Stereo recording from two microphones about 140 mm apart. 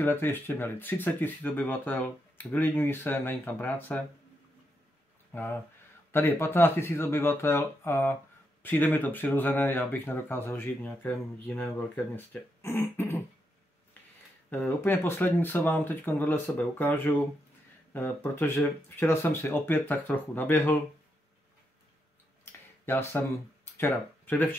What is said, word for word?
lety ještě měli třicet tisíc obyvatel, vylidňují se, není tam práce. A tady je patnáct tisíc obyvatel a přijde mi to přirozené, já bych nedokázal žít v nějakém jiném velkém městě. Úplně poslední, co vám teď vedle sebe ukážu, protože včera jsem si opět tak trochu naběhl. Já jsem včera, předevčírem,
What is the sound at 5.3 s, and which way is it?
Speech, 15° left (ahead or behind).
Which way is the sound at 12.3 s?
15° left (ahead or behind).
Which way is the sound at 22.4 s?
15° left (ahead or behind).